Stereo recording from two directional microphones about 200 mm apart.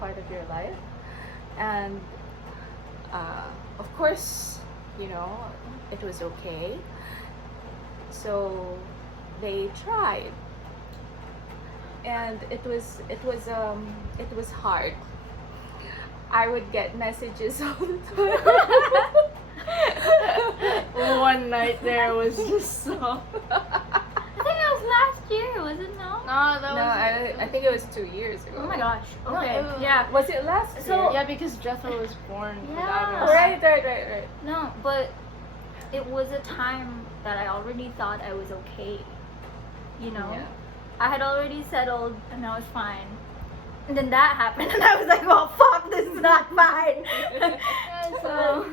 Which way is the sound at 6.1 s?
15° right (ahead or behind).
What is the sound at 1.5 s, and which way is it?
A child's voice, 15° right (ahead or behind).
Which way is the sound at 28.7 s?
5° left (ahead or behind).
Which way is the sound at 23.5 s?
20° right (ahead or behind).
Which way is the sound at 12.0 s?
15° right (ahead or behind).